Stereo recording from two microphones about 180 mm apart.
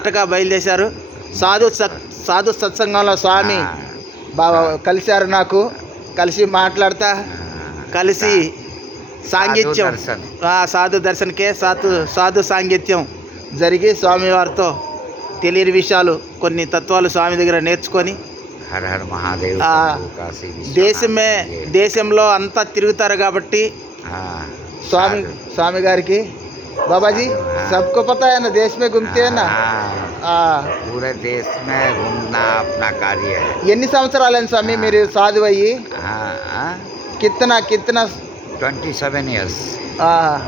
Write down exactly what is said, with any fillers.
బయలుదేశారు. సాధు సత్ సాధు సత్సంగంలో స్వామి బాగా కలిశారు. నాకు కలిసి మాట్లాడతా కలిసి సాంగిత్యం సాధు దర్శనకే సాధు సాధు సాంగిత్యం జరిగి స్వామివారితో తెలియని విషయాలు కొన్ని తత్వాలు స్వామి దగ్గర నేర్చుకొని హర హర మహాదేవ్ దేశమే దేశంలో అంతా తిరుగుతారు కాబట్టి స్వామి స్వామి గారికి బాబాజీ सबको पता है ना देश में घूमते हैं ना पूरे देश में घूमना अपना कार्य है. ఎన్ని సంవత్సరాలు స్వామి మీరు సాధువు అయ్యి? కిतना కిतना ట్వంటీ సెవెన్ ఇయర్స్.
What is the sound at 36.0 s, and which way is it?
Speech, 20° left (ahead or behind).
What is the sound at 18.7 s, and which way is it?
Cricket, 20° left (ahead or behind).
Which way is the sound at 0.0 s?
15° right (ahead or behind).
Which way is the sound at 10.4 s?
15° right (ahead or behind).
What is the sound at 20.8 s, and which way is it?
A man's voice, 15° right (ahead or behind).